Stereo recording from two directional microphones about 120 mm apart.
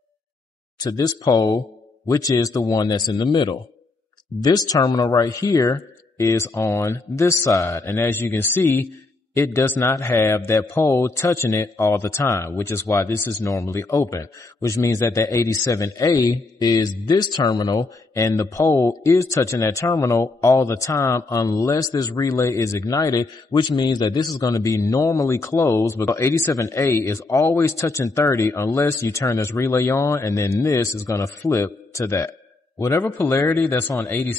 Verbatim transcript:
to this pole, which is the one that's in the middle. This terminal right here is on this side. And as you can see, it does not have that pole touching it all the time, which is why this is normally open, which means that the eighty-seven A is this terminal and the pole is touching that terminal all the time unless this relay is ignited, which means that this is going to be normally closed, but eighty-seven A is always touching thirty unless you turn this relay on, and then this is going to flip to that. Whatever polarity that's on eighty-seven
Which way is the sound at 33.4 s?
15° left (ahead or behind).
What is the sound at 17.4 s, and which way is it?
A man's voice, 35° left (ahead or behind).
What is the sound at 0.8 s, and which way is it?
Speech, 30° left (ahead or behind).